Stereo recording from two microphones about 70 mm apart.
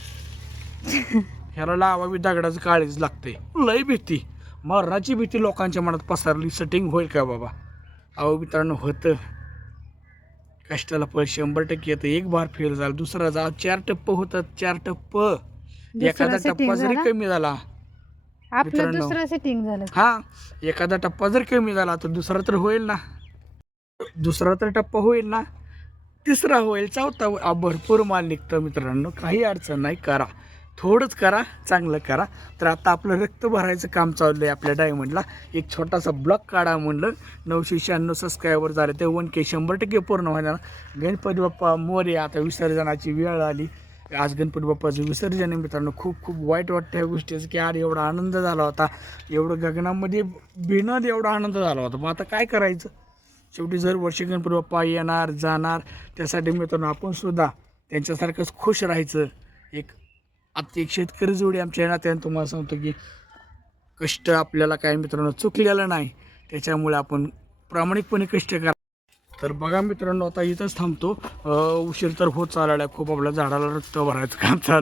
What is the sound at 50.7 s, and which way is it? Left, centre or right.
Speech, right.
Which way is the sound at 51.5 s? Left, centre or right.
Centre.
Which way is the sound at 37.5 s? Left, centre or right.
Right.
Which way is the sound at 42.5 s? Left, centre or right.
Right.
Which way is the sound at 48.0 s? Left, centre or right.
Right.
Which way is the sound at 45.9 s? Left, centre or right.
Right.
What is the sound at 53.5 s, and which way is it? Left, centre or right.
Speech, right.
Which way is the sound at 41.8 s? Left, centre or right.
Centre.